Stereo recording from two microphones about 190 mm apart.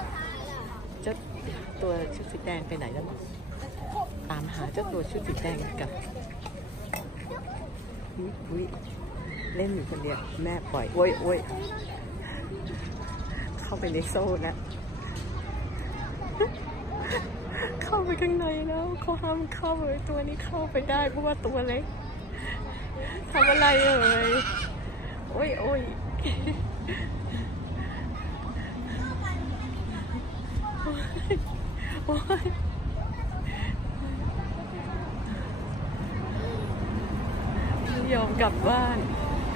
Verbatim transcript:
เจ้าตัวชุดสีแดงไปไหนแล้วตามหาเจ้าตัวชุดสีแดงกับอุ้ยเล่นอยู่คนเดียวแม่ปล่อยโอ้ยโอ้ยเข้าไปในโซ่นะเข้าไปข้างในแล้วเขาห้ามเข้าเลยตัวนี้เข้าไปได้เพราะว่าตัวเล็กทำอะไรเอ่ยโอ้ยโอ้ยโอ้ยไม่ยอมกลับบ้าน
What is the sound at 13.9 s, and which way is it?
Speech, 15° left (ahead or behind).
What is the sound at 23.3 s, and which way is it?
Speech, 55° left (ahead or behind).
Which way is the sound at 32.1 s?
10° left (ahead or behind).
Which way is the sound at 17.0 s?
15° left (ahead or behind).